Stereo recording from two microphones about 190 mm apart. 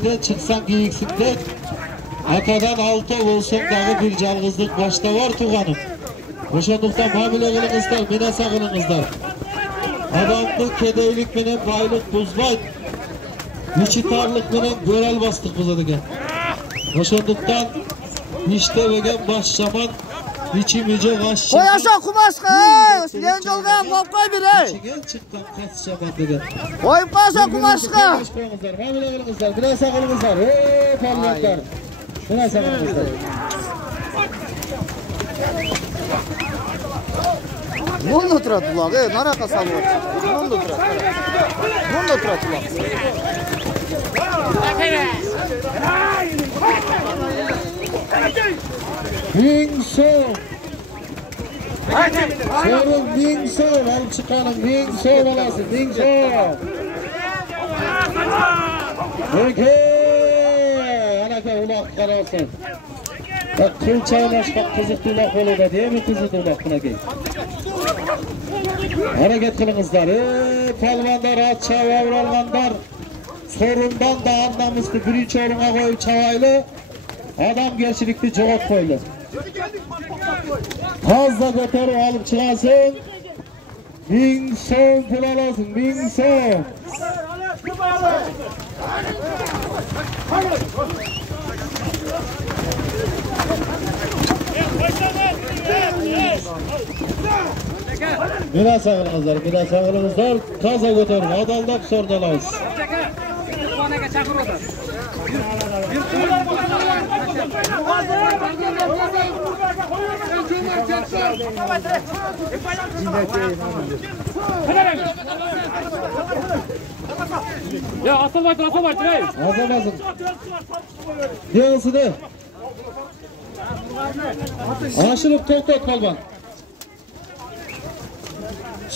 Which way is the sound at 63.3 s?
55° left (ahead or behind).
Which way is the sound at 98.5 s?
40° left (ahead or behind).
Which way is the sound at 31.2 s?
25° left (ahead or behind).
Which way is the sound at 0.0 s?
35° left (ahead or behind).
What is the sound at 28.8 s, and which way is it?
Speech, 60° left (ahead or behind).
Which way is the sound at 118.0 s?
55° left (ahead or behind).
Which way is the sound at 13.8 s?
35° left (ahead or behind).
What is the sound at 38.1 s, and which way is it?
Speech, 25° left (ahead or behind).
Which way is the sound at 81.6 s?
40° left (ahead or behind).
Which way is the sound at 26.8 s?
20° left (ahead or behind).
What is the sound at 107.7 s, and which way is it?
Speech, 15° right (ahead or behind).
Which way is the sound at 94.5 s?
40° left (ahead or behind).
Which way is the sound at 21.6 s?
20° left (ahead or behind).